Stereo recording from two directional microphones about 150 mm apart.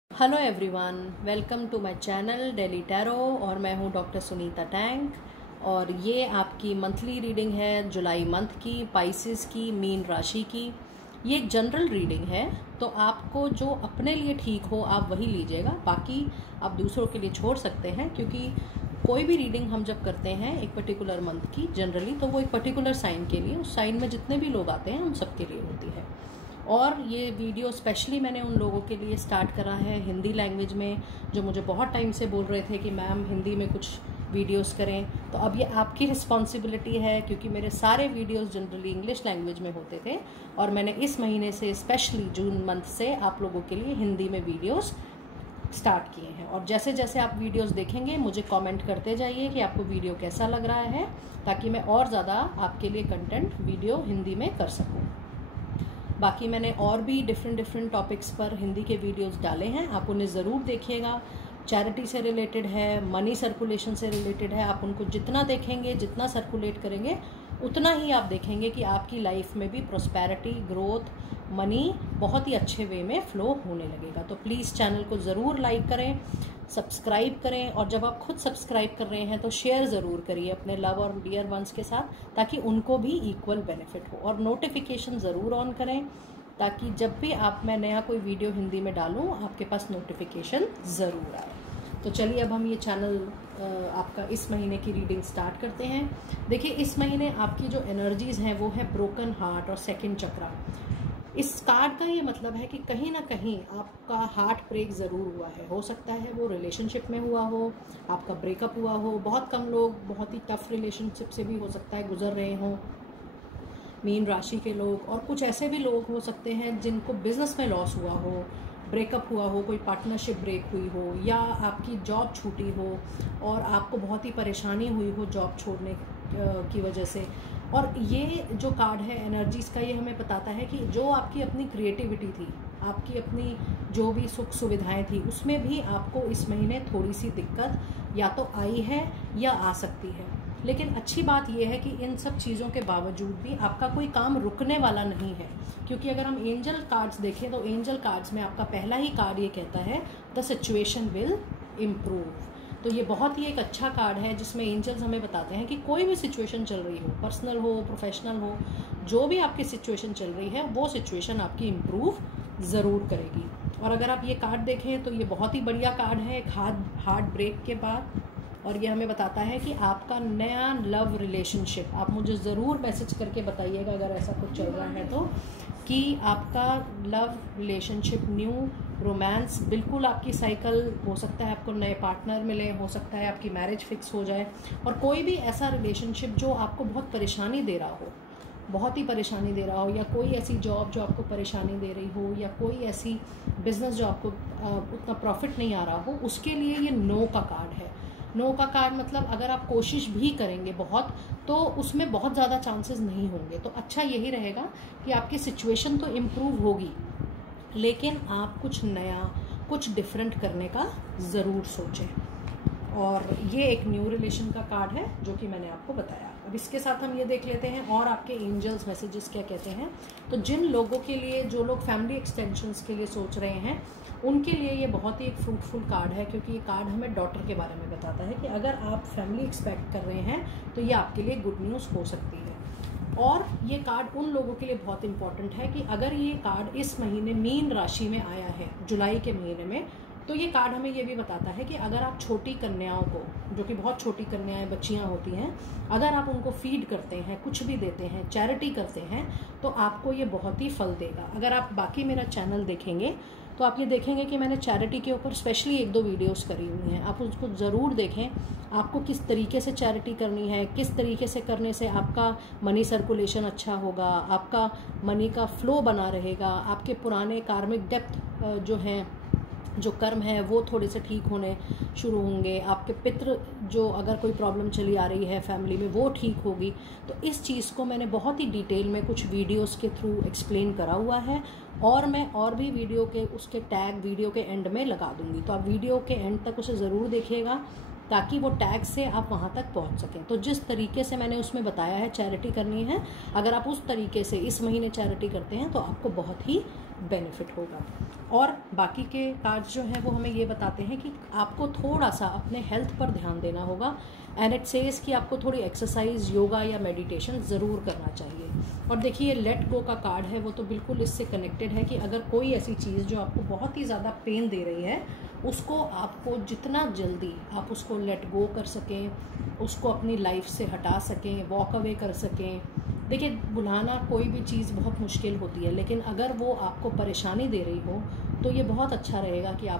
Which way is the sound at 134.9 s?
45° left (ahead or behind).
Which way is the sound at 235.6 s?
50° left (ahead or behind).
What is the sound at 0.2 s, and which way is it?
A woman's voice, 45° left (ahead or behind).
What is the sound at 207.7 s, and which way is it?
A woman's voice, 45° left (ahead or behind).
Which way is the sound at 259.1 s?
40° left (ahead or behind).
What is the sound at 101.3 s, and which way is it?
A woman's voice, 45° left (ahead or behind).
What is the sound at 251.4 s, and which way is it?
A woman's voice, 55° left (ahead or behind).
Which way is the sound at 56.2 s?
40° left (ahead or behind).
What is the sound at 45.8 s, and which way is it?
A woman's voice, 45° left (ahead or behind).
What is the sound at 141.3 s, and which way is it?
A woman's voice, 55° left (ahead or behind).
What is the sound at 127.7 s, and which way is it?
A woman's voice, 45° left (ahead or behind).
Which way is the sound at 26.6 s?
35° left (ahead or behind).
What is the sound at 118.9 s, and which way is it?
A woman's voice, 45° left (ahead or behind).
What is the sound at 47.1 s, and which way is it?
A woman's voice, 45° left (ahead or behind).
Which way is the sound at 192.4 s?
45° left (ahead or behind).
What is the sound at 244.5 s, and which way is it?
A woman's voice, 50° left (ahead or behind).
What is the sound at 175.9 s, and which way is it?
A woman's voice, 50° left (ahead or behind).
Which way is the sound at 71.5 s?
45° left (ahead or behind).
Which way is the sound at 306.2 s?
40° left (ahead or behind).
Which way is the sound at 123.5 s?
45° left (ahead or behind).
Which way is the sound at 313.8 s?
55° left (ahead or behind).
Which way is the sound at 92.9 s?
40° left (ahead or behind).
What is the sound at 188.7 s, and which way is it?
A woman's voice, 45° left (ahead or behind).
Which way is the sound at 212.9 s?
55° left (ahead or behind).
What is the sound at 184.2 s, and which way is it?
A woman's voice, 45° left (ahead or behind).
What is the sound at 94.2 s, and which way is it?
A woman's voice, 45° left (ahead or behind).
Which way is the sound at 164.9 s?
45° left (ahead or behind).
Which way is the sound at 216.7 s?
50° left (ahead or behind).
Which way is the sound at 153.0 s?
45° left (ahead or behind).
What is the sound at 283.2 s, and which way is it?
A woman's voice, 40° left (ahead or behind).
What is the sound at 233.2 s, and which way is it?
A woman's voice, 45° left (ahead or behind).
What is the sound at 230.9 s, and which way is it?
A woman's voice, 50° left (ahead or behind).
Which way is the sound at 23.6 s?
40° left (ahead or behind).